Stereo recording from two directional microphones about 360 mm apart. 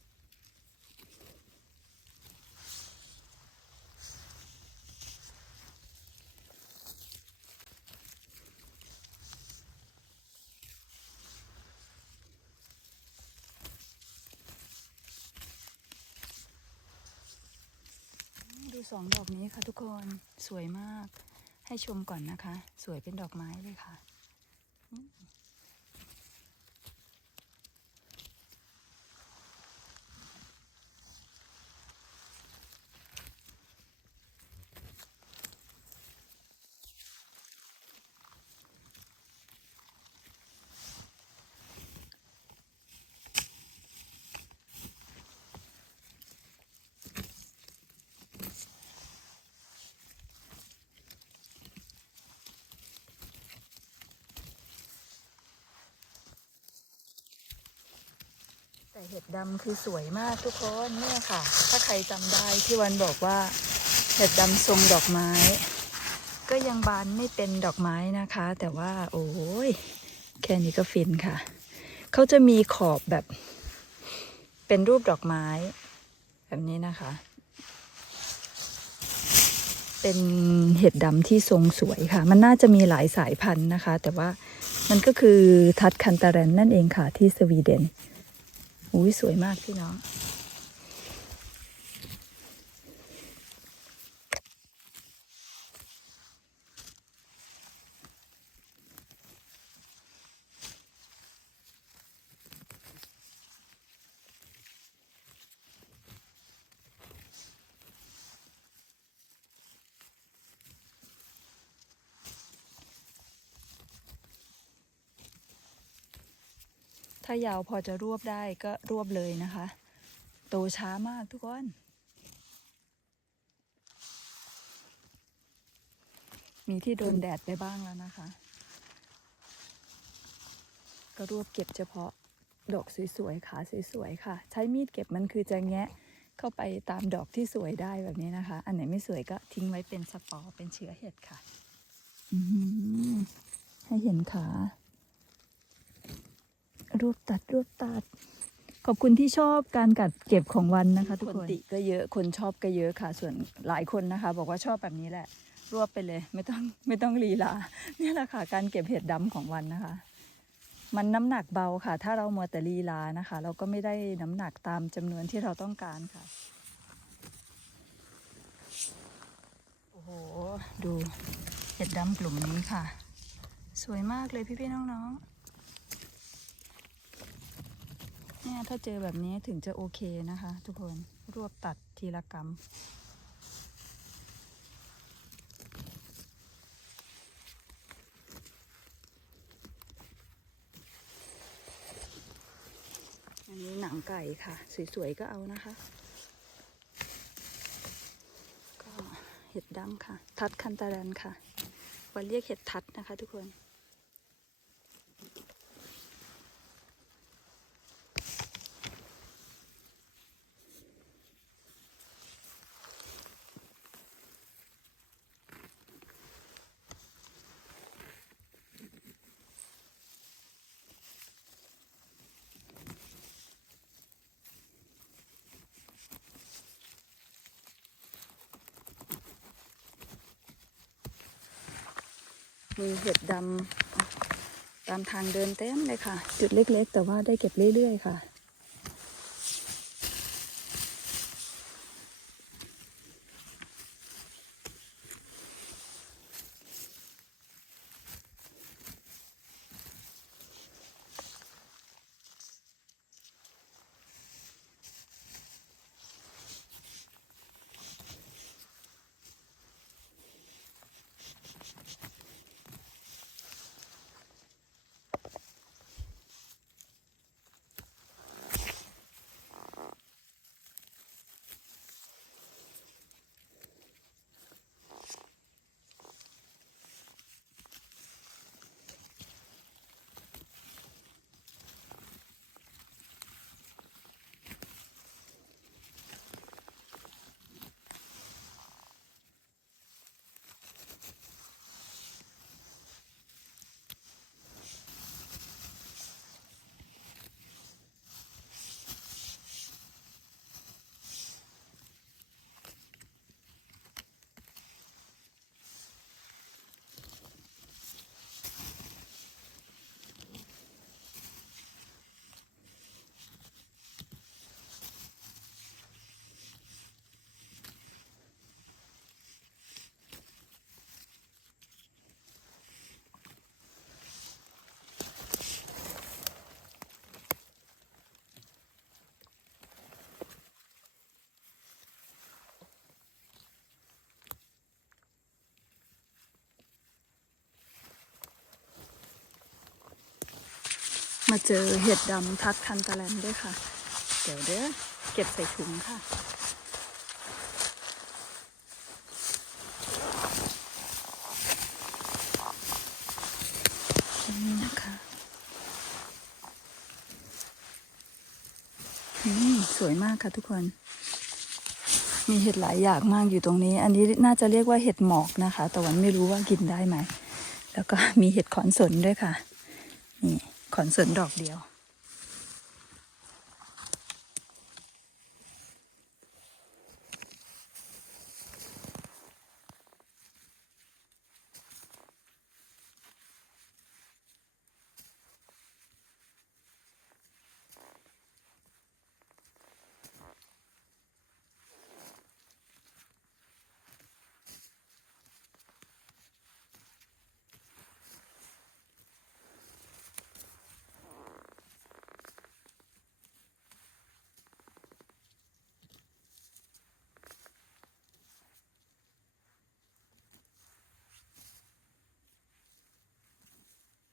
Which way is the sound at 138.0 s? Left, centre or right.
Centre.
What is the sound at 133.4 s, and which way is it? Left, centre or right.
Speech, centre.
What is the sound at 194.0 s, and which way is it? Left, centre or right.
Speech, right.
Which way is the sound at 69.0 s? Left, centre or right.
Centre.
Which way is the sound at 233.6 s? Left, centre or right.
Left.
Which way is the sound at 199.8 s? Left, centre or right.
Centre.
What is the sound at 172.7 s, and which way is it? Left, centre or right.
Speech, centre.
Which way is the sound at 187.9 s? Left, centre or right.
Centre.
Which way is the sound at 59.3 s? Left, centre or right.
Centre.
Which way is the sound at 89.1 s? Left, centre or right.
Centre.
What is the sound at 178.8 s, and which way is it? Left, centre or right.
Speech, centre.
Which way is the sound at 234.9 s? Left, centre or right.
Centre.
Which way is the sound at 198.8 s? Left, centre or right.
Centre.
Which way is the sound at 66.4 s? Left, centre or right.
Centre.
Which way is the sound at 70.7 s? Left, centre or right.
Centre.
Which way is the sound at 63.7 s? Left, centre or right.
Left.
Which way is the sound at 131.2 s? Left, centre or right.
Centre.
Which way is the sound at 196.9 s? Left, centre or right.
Left.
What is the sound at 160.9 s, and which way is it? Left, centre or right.
Speech, centre.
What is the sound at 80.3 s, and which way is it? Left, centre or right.
Speech, centre.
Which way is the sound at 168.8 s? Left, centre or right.
Centre.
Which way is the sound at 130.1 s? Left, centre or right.
Centre.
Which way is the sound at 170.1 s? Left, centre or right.
Centre.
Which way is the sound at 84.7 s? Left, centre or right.
Centre.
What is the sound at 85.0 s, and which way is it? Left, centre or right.
Speech, centre.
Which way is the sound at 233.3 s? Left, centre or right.
Centre.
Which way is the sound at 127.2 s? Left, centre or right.
Centre.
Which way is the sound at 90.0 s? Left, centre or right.
Centre.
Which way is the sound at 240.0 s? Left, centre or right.
Left.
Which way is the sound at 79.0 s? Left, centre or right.
Centre.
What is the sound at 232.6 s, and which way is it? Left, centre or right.
Speech, left.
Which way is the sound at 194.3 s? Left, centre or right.
Centre.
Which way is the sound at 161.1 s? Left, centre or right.
Centre.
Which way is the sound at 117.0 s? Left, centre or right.
Centre.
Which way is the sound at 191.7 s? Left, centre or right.
Centre.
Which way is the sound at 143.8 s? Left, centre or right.
Centre.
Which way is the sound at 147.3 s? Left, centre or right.
Centre.